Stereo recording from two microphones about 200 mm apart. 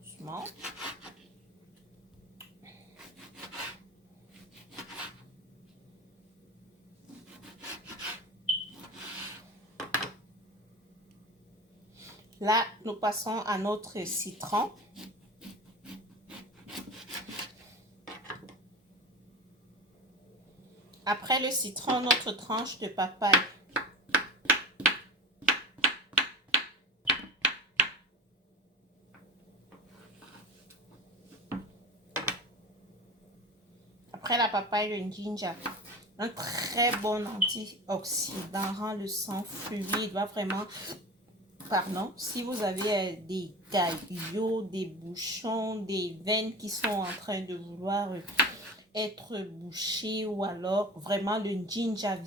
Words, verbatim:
small. Là, nous passons à notre citron. Après le citron, notre tranche de papaye. Après la papaye, le ginger. Un très bon antioxydant, rend le sang fluide, va vraiment... Pardon, si vous avez des caillots, des bouchons, des veines qui sont en train de vouloir être bouchées ou alors vraiment le ginger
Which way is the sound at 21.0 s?
20° right (ahead or behind).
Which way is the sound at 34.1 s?
20° right (ahead or behind).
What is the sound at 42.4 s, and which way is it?
Speech, 20° right (ahead or behind).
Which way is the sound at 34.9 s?
20° right (ahead or behind).